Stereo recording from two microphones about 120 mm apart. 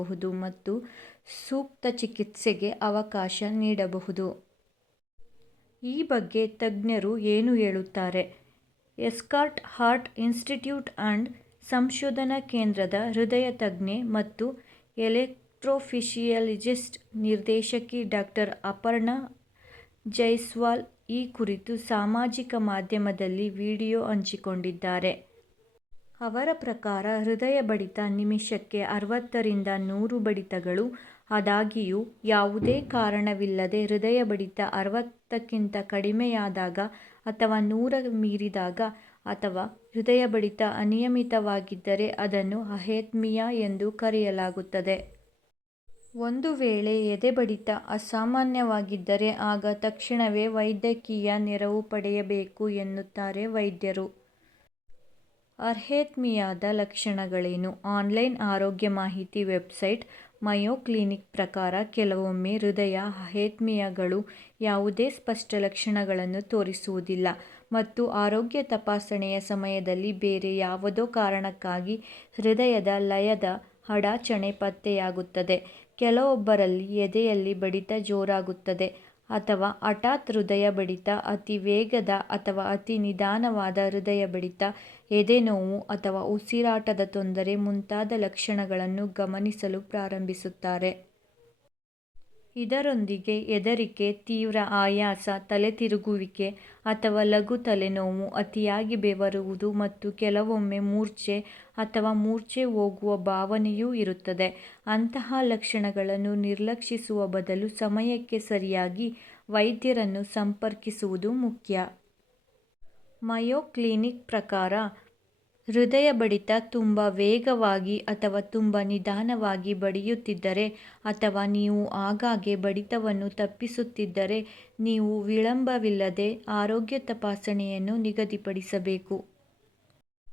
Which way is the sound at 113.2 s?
20° left (ahead or behind).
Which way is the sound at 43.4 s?
15° left (ahead or behind).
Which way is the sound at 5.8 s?
25° left (ahead or behind).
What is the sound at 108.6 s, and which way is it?
A woman's voice, 20° left (ahead or behind).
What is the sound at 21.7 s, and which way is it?
A woman's voice, 15° left (ahead or behind).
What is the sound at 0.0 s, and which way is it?
Speech, 20° left (ahead or behind).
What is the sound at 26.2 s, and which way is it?
A woman's voice, 30° left (ahead or behind).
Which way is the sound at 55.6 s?
25° left (ahead or behind).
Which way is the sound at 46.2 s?
25° left (ahead or behind).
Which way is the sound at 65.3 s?
20° left (ahead or behind).